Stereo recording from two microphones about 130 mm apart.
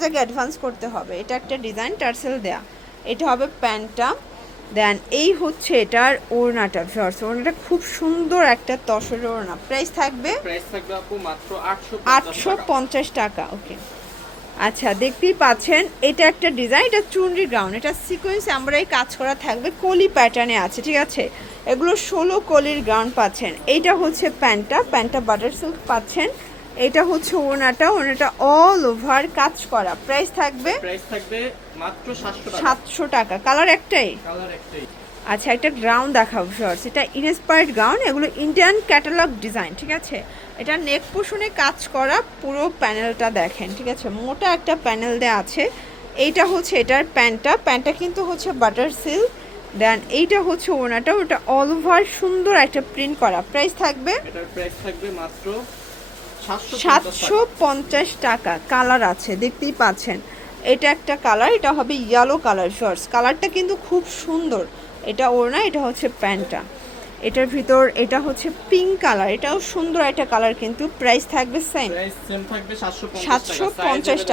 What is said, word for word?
Advance করতে হবে। এটা একটা ডিজাইন টার্সেল দেয়া, এটা হবে প্যান্টটা। দেন এই হচ্ছে এটার ওড়নাটা, ভিউয়ার্স ওড়নাটা খুব সুন্দর একটা তসরের ওড়না। প্রাইস থাকবে প্রাইস থাকবে আপু মাত্র আটশো পঞ্চাশ টাকা। ওকে আচ্ছা, দেখতেই পাচ্ছেন এটা একটা ডিজাইন, এটা চুনরি গ্রাউন্ড, এটা সিকোয়েন্স এমব্রয়ডারি কাজ করা থাকবে, কলি প্যাটার্নে আছে, ঠিক আছে। এগুলো ষোলো কলির গ্রাউন্ড পাচ্ছেন। এইটা হচ্ছে প্যান্টটা, প্যান্টটা বাটার সিল্ক পাচ্ছেন। এটা হচ্ছে ওড়নাটা, ওড়নাটা অল ওভার কাজ করা। প্রাইস থাকবে প্রাইস থাকবে মাত্র সাতশো টাকা। কালার একটাই কালার একটাই আচ্ছা, একটা গ্রাউন্ড দেখাবো শর্টস, এটা ইনস্পায়ার্ড গ্রাউন্ড, এগুলো ইন্ডিয়ান ক্যাটালগ ডিজাইন, ঠিক আছে। এটা নেক পোর্শনে কাজ করা, পুরো প্যানেলটা দেখেন, ঠিক আছে, মোটা একটা প্যানেল দেওয়া আছে। এইটা হচ্ছে এটার প্যান্টটা, প্যান্টটা কিন্তু হচ্ছে বাটার সিল্ক। দেন এইটা হচ্ছে ওড়নাটা, ওটা অল ওভার সুন্দর একটা প্রিন্ট করা। প্রাইস থাকবে এটার প্রাইস থাকবে মাত্র সাতশো পঞ্চাশ টাকা। কালার আছে দেখতেই পাচ্ছেন, এটা একটা কালার, এটা হবে ইয়েলো কালার শর্টস, কালারটা কিন্তু খুব সুন্দর। এটা ওড়না, এটা হচ্ছে প্যান্টটা। এটার ভিতর এটা হচ্ছে পিঙ্ক কালার, এটাও সুন্দর একটা কালার, কিন্তু প্রাইস থাকবে সেম, প্রাইস সেম থাকবে সাতশো পঞ্চাশ টাকা।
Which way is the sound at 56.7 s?
5° left (ahead or behind).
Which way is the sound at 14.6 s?
10° left (ahead or behind).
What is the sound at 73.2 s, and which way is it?
A woman's voice, centre (ahead or behind).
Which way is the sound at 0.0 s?
Centre (ahead or behind).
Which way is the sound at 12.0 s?
10° left (ahead or behind).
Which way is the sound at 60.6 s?
5° left (ahead or behind).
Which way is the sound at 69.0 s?
Centre (ahead or behind).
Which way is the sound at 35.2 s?
10° left (ahead or behind).